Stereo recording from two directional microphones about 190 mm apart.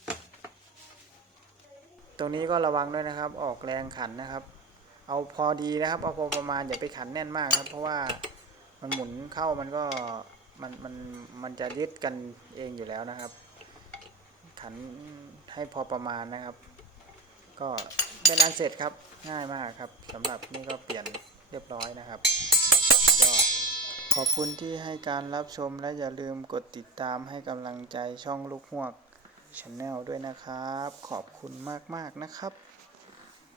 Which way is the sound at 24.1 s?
20° right (ahead or behind).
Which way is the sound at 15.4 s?
25° right (ahead or behind).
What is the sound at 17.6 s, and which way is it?
Speech, 25° right (ahead or behind).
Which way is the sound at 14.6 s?
25° right (ahead or behind).